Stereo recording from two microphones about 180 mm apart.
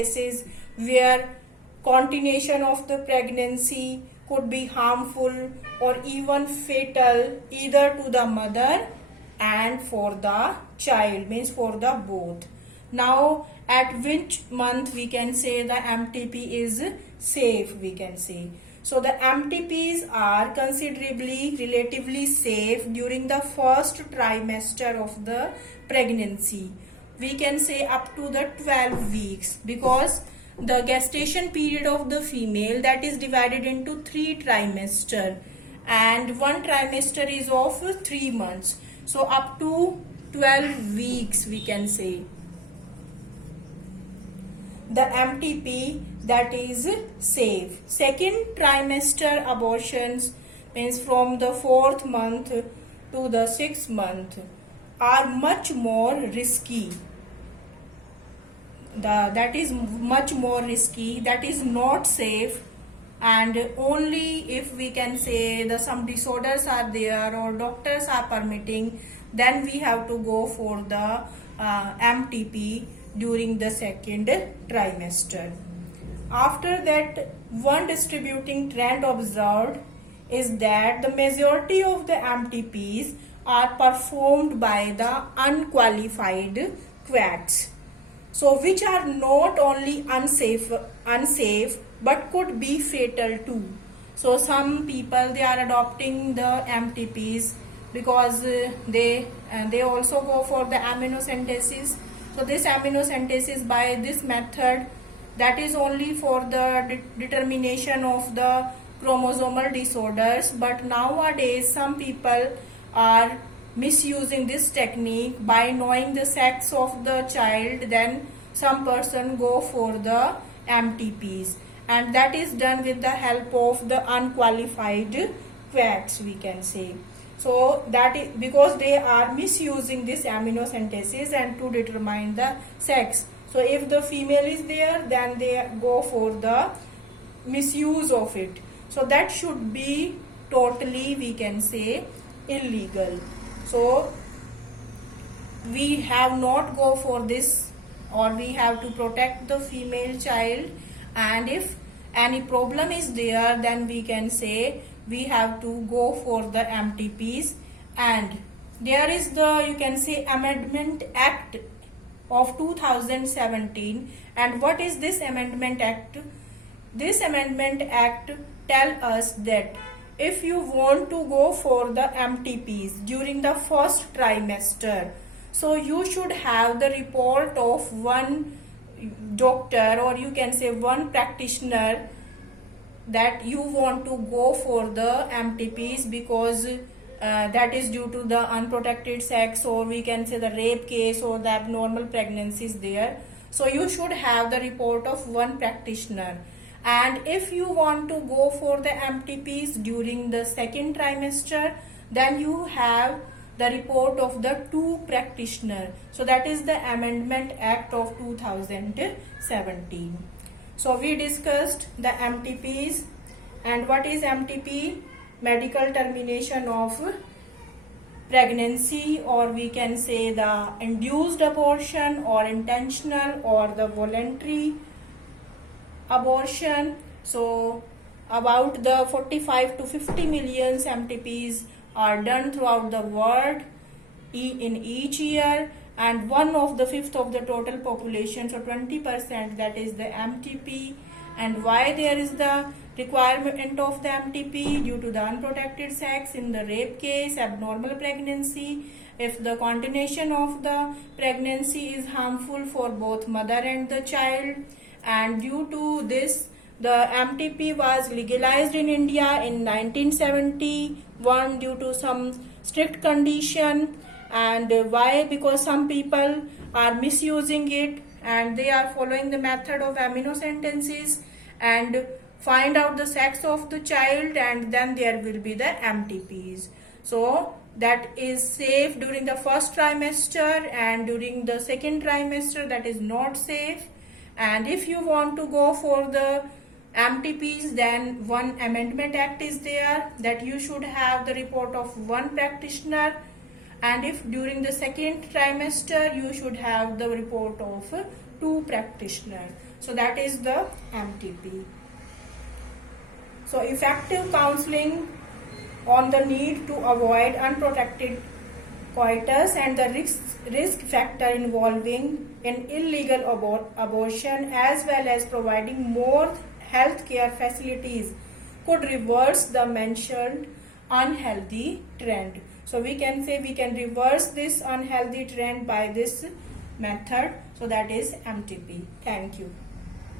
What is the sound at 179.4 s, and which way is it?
A woman's voice, 50° right (ahead or behind).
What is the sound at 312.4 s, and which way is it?
A woman's voice, 55° right (ahead or behind).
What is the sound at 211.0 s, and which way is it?
A woman's voice, 60° right (ahead or behind).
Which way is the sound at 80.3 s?
55° right (ahead or behind).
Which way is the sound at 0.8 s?
45° right (ahead or behind).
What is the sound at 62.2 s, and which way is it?
Speech, 45° right (ahead or behind).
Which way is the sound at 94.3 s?
45° right (ahead or behind).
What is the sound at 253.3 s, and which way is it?
A woman's voice, 45° right (ahead or behind).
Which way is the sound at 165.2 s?
50° right (ahead or behind).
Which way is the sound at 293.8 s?
55° right (ahead or behind).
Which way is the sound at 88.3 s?
55° right (ahead or behind).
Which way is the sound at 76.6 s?
55° right (ahead or behind).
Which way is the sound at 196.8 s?
50° right (ahead or behind).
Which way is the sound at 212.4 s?
60° right (ahead or behind).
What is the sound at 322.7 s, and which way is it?
A woman's voice, 55° right (ahead or behind).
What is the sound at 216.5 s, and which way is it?
A woman's voice, 65° right (ahead or behind).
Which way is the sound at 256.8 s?
45° right (ahead or behind).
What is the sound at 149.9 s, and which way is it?
A woman's voice, 50° right (ahead or behind).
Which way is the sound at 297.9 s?
50° right (ahead or behind).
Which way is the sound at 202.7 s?
50° right (ahead or behind).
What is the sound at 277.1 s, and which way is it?
A woman's voice, 55° right (ahead or behind).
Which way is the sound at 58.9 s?
50° right (ahead or behind).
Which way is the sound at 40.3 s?
55° right (ahead or behind).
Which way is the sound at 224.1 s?
60° right (ahead or behind).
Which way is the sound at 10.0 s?
50° right (ahead or behind).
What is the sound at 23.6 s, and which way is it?
A woman's voice, 60° right (ahead or behind).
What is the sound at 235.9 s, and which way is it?
A woman's voice, 40° right (ahead or behind).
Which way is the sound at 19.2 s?
50° right (ahead or behind).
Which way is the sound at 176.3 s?
50° right (ahead or behind).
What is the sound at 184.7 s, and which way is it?
A woman's voice, 50° right (ahead or behind).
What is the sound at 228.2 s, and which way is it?
A woman's voice, 45° right (ahead or behind).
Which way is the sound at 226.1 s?
50° right (ahead or behind).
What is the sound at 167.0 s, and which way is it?
A woman's voice, 50° right (ahead or behind).